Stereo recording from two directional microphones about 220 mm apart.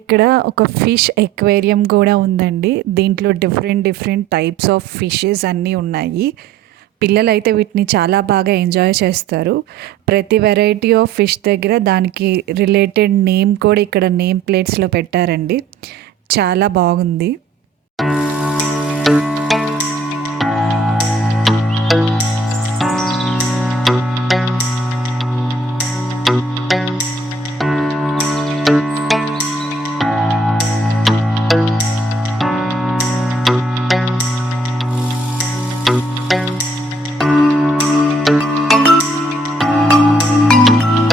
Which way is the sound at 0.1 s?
45° right (ahead or behind).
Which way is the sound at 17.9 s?
Centre (ahead or behind).